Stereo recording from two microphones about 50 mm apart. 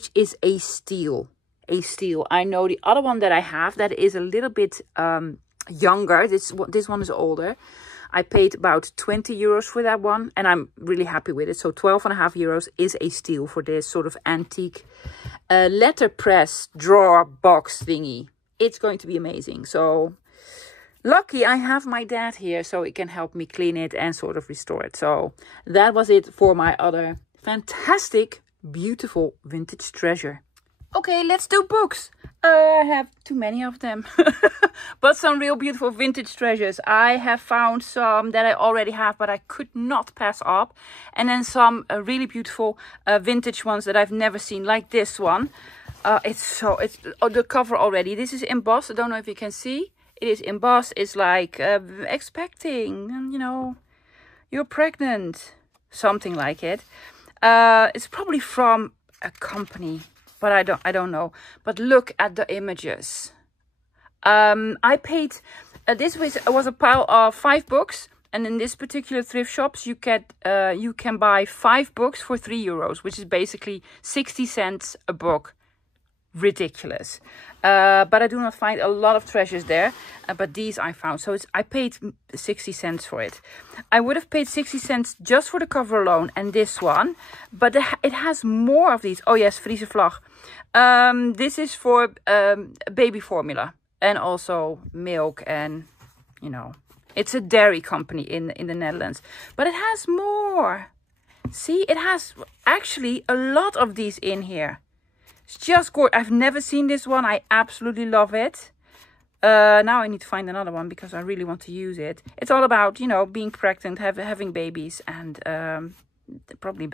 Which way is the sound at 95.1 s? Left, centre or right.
Centre.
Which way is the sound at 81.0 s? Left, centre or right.
Left.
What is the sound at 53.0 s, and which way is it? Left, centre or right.
Speech, left.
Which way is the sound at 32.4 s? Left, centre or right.
Right.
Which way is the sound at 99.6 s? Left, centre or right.
Centre.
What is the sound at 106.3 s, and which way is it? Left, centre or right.
A woman's voice, left.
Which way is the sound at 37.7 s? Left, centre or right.
Right.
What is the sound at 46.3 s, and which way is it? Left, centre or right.
Speech, left.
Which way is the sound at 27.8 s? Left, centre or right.
Left.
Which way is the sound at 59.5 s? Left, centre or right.
Centre.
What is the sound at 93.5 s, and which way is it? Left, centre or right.
A woman's voice, centre.